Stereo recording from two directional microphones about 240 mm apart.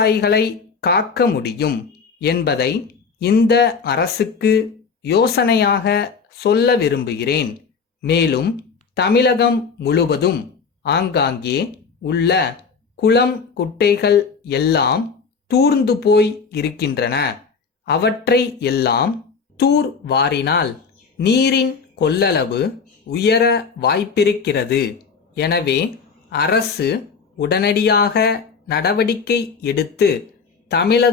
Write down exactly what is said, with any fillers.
விவசாயிகளை காக்க முடியும் என்பதை இந்த அரசுக்கு யோசனையாக சொல்ல விரும்புகிறேன். மேலும் தமிழகம் முழுவதும் ஆங்காங்கே உள்ள குளம் குட்டைகள் எல்லாம் தூர்ந்து போய் இருக்கின்றன. அவற்றை எல்லாம் தூர் வாரினால் நீரின் கொள்ளளவு உயர வாய்ப்பிருக்கிறது. எனவே அரசு உடனடியாக நடவடிக்கை எடுத்து தமிழக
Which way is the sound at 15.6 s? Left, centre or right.
Left.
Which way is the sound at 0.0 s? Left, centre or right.
Left.